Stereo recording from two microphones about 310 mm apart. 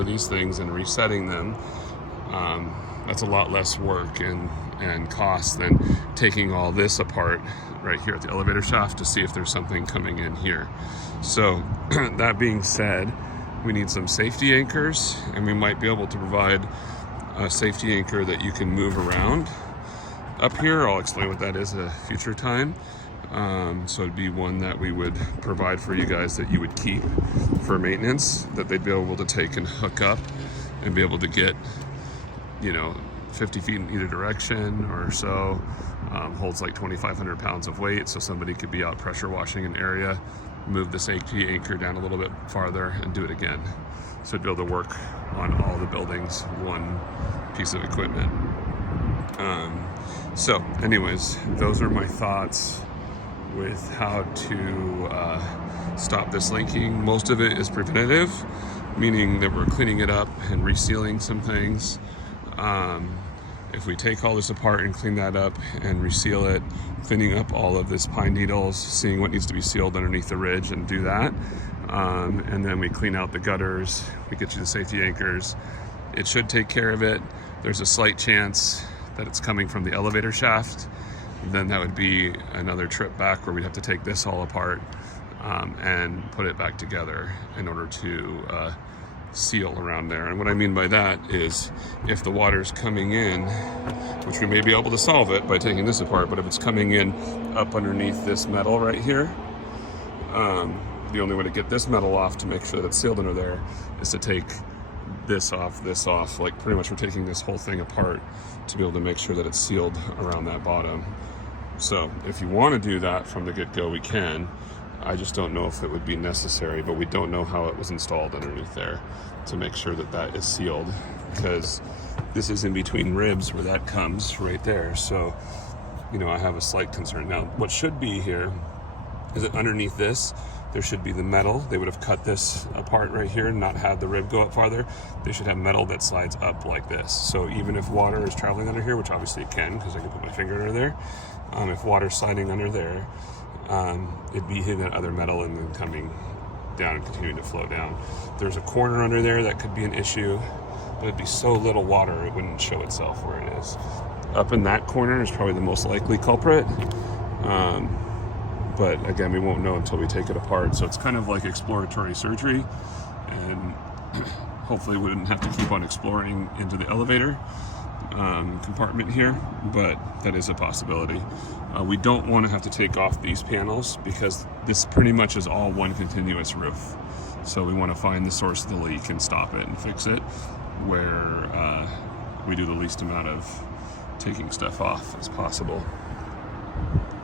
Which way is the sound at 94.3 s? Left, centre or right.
Centre.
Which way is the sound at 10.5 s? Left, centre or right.
Centre.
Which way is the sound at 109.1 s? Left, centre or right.
Centre.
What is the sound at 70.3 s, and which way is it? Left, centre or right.
Speech, centre.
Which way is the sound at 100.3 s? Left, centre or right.
Centre.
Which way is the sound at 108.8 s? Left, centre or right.
Left.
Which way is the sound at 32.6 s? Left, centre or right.
Centre.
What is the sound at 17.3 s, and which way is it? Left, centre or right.
Speech, centre.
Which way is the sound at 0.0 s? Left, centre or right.
Centre.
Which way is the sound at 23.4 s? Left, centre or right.
Centre.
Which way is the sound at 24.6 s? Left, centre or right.
Centre.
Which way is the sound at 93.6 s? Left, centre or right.
Centre.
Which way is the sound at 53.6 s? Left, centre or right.
Centre.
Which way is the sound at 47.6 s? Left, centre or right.
Centre.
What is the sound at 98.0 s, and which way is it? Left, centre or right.
Speech, left.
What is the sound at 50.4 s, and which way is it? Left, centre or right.
Speech, centre.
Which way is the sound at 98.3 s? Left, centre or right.
Centre.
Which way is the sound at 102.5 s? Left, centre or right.
Centre.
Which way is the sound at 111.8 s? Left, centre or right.
Centre.